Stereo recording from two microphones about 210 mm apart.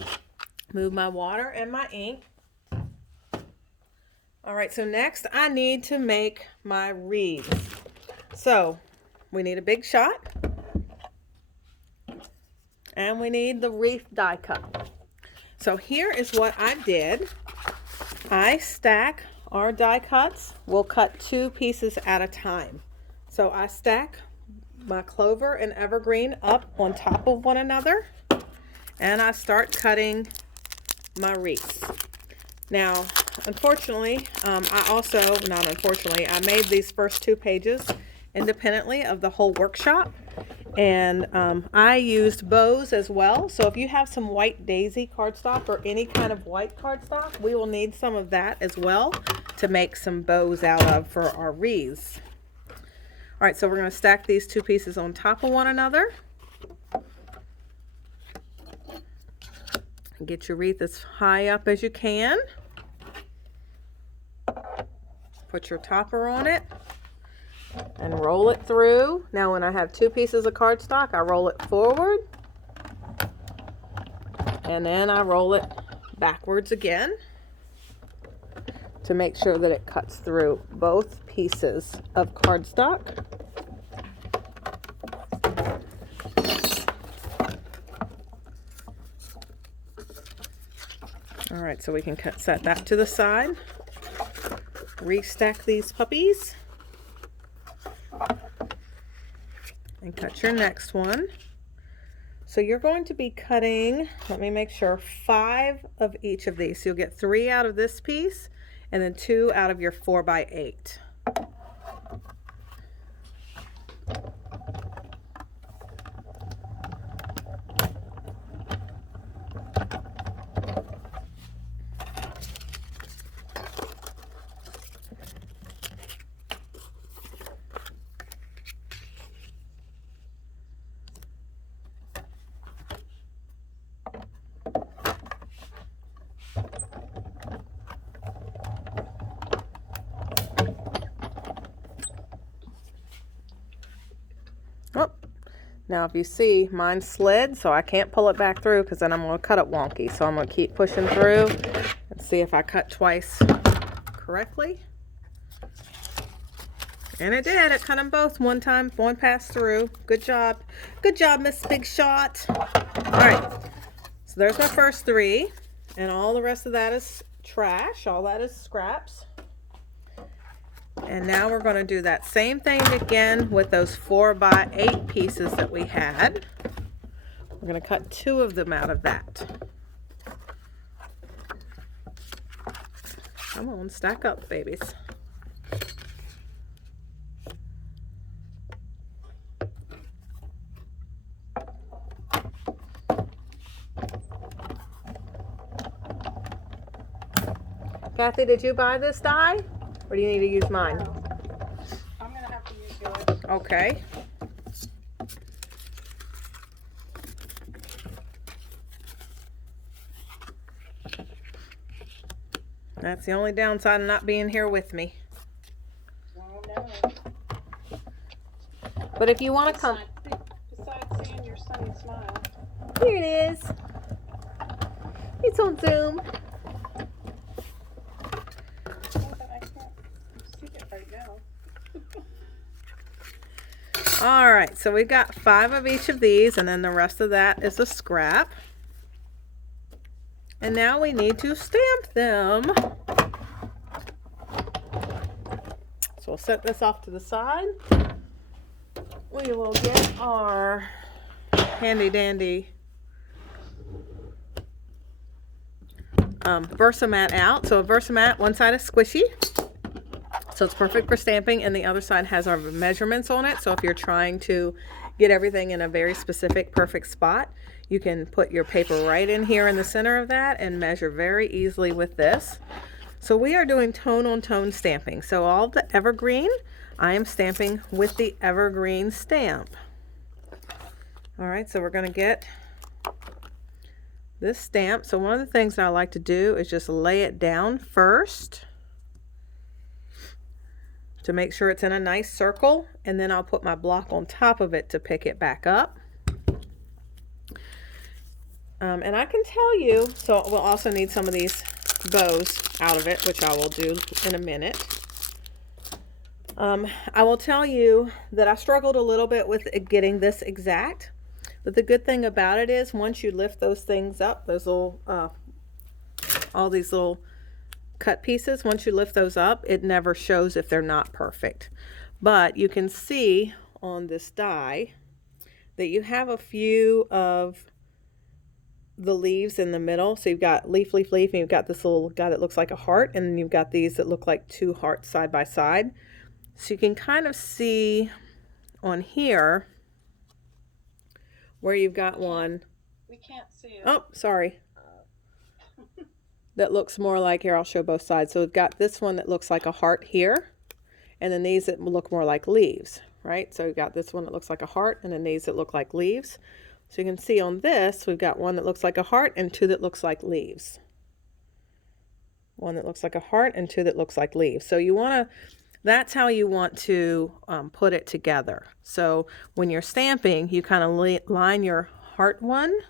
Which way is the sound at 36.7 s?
45° left (ahead or behind).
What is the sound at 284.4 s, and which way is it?
Speech, 45° left (ahead or behind).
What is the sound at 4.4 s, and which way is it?
A woman's voice, 40° left (ahead or behind).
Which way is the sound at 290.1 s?
50° left (ahead or behind).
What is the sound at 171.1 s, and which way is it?
Speech, 50° left (ahead or behind).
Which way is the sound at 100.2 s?
50° left (ahead or behind).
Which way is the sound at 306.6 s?
35° left (ahead or behind).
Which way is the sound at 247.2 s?
25° left (ahead or behind).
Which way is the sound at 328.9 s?
45° left (ahead or behind).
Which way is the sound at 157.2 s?
55° left (ahead or behind).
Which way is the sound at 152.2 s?
25° left (ahead or behind).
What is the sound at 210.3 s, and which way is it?
Rub, 15° left (ahead or behind).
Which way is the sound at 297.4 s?
50° left (ahead or behind).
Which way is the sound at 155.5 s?
15° left (ahead or behind).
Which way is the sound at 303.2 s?
20° left (ahead or behind).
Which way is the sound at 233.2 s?
5° left (ahead or behind).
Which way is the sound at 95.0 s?
45° left (ahead or behind).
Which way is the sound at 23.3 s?
45° left (ahead or behind).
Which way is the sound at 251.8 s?
45° left (ahead or behind).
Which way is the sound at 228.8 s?
10° left (ahead or behind).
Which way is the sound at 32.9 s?
20° left (ahead or behind).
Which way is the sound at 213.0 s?
45° left (ahead or behind).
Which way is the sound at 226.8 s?
10° right (ahead or behind).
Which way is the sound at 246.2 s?
45° left (ahead or behind).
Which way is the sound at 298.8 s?
45° left (ahead or behind).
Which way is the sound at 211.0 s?
5° left (ahead or behind).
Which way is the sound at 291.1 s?
55° left (ahead or behind).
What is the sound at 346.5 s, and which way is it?
Speech, 25° left (ahead or behind).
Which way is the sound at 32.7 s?
40° left (ahead or behind).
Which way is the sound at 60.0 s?
50° left (ahead or behind).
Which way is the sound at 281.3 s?
45° left (ahead or behind).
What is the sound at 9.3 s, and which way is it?
A woman's voice, 50° left (ahead or behind).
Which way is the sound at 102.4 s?
50° left (ahead or behind).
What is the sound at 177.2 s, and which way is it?
Speech, 30° left (ahead or behind).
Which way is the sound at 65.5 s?
45° left (ahead or behind).